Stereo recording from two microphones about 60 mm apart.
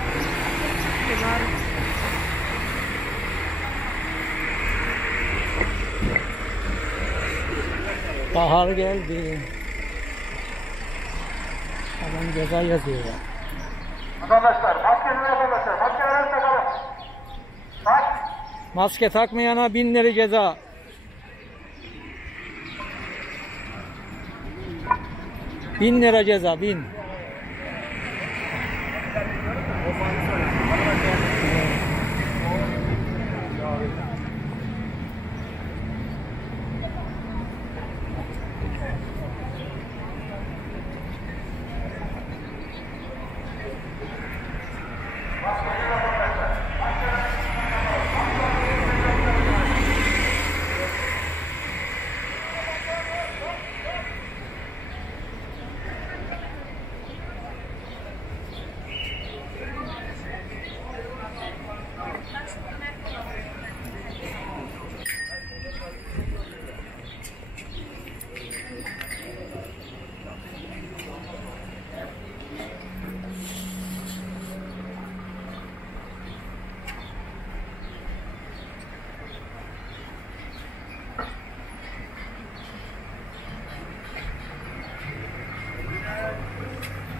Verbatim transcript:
Keluar. Bahar geldi. Adam ceza yazıyor ya. Arkadaşlar maskenizi arkadaşlar. Maskelerinizi takalım. Tak. Maske takmayana bin lira ceza. Bin lira ceza, bin.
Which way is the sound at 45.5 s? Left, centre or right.
Left.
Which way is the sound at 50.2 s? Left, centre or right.
Left.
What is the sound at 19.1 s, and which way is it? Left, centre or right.
Speech, left.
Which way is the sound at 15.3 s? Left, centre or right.
Centre.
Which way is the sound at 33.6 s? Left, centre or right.
Centre.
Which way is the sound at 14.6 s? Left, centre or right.
Left.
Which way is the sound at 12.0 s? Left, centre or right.
Centre.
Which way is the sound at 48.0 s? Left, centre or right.
Centre.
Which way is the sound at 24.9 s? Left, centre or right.
Centre.